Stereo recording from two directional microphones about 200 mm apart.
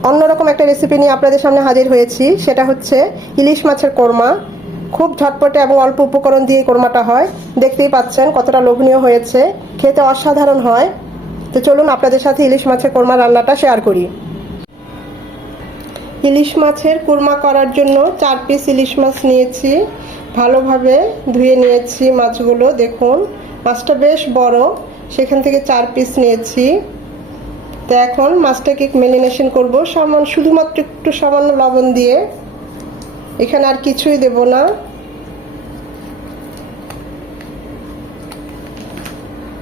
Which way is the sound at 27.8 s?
35° right (ahead or behind).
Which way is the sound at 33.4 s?
45° right (ahead or behind).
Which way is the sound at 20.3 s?
40° right (ahead or behind).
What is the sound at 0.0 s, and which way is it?
Speech, 15° right (ahead or behind).